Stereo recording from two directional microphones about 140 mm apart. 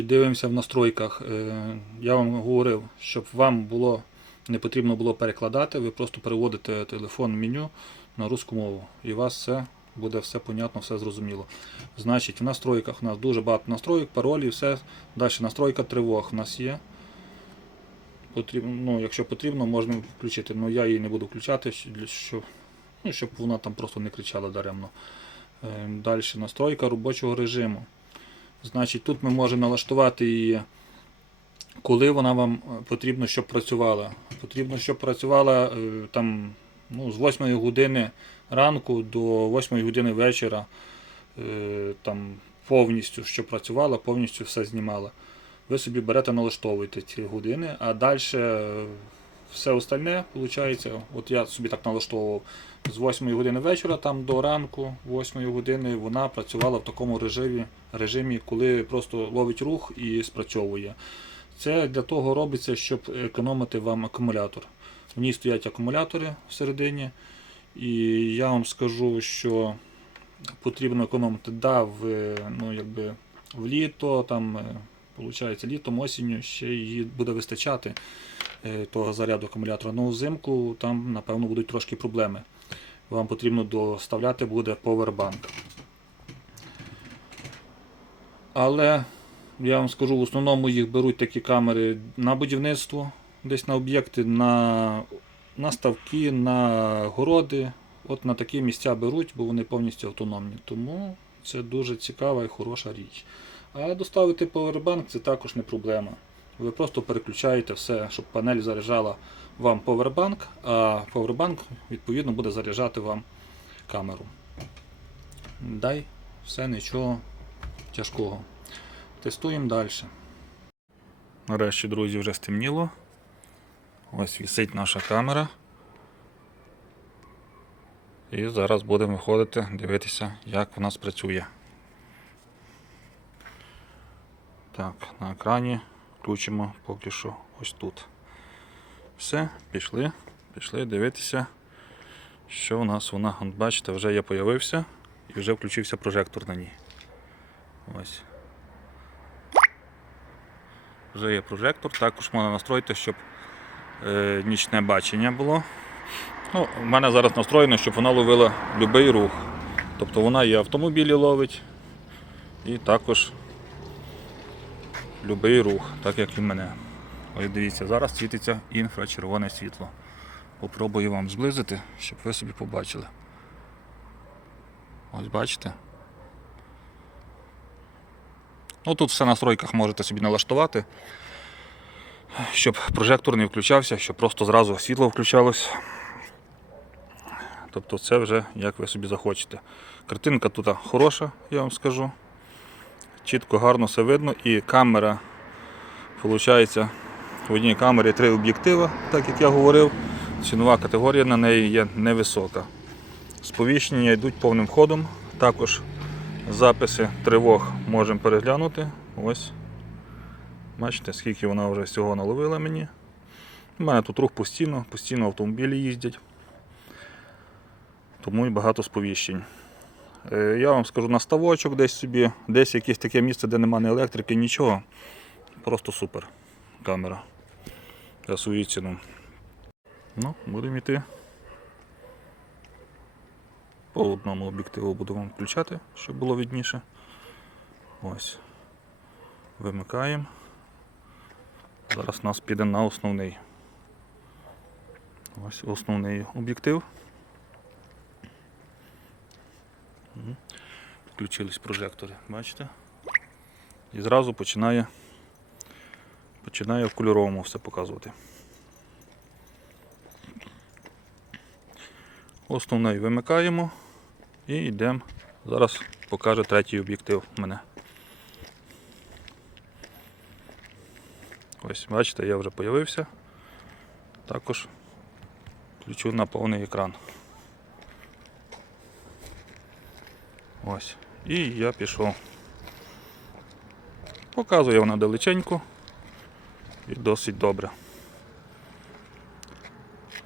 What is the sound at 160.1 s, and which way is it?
Speech, 10° left (ahead or behind).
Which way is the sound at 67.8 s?
45° right (ahead or behind).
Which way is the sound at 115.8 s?
30° right (ahead or behind).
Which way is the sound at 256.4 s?
5° right (ahead or behind).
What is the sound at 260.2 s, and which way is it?
Dog, centre (ahead or behind).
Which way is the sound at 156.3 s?
10° left (ahead or behind).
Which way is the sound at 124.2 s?
15° right (ahead or behind).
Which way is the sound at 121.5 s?
10° right (ahead or behind).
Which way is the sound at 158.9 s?
10° left (ahead or behind).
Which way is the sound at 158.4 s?
10° right (ahead or behind).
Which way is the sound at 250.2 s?
Centre (ahead or behind).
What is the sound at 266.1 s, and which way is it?
Speech, 10° right (ahead or behind).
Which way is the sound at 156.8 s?
10° left (ahead or behind).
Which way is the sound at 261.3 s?
Centre (ahead or behind).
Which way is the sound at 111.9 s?
40° right (ahead or behind).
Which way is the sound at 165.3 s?
10° right (ahead or behind).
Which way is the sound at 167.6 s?
15° right (ahead or behind).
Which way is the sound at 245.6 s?
10° right (ahead or behind).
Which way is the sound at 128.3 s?
10° left (ahead or behind).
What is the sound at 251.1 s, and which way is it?
Speech, 20° right (ahead or behind).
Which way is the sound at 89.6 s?
40° right (ahead or behind).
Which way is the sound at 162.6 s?
10° right (ahead or behind).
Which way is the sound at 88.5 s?
40° right (ahead or behind).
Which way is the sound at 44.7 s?
40° right (ahead or behind).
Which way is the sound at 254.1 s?
5° right (ahead or behind).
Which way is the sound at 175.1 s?
Centre (ahead or behind).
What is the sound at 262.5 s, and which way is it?
Speech, 5° right (ahead or behind).